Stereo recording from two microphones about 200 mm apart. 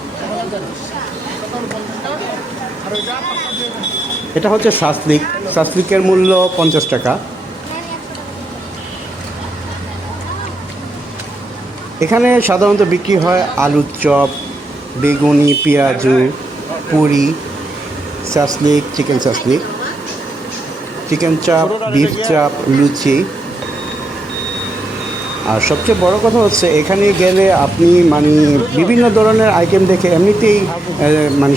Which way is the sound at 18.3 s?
20° right (ahead or behind).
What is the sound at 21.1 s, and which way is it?
Speech, 15° right (ahead or behind).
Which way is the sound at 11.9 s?
10° right (ahead or behind).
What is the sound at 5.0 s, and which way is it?
Speech, 5° right (ahead or behind).